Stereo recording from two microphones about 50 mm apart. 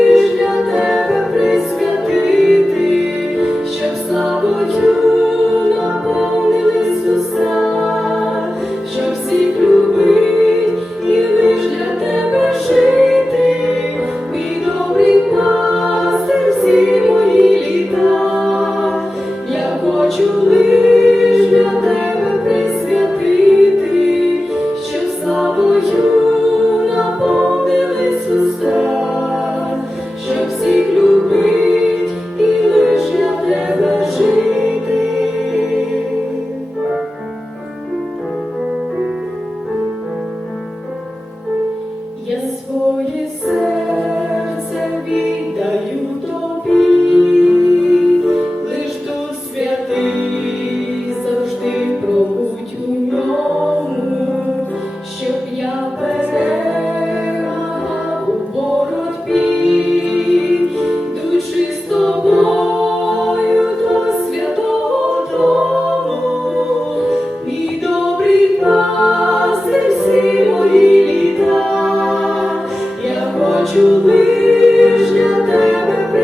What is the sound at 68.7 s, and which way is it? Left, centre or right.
Music, centre.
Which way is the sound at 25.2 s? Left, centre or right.
Centre.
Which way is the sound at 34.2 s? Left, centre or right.
Centre.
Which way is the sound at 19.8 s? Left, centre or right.
Centre.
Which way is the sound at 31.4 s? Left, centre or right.
Centre.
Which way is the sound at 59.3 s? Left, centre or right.
Centre.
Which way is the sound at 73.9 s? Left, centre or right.
Centre.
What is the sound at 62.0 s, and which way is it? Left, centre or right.
Choir, centre.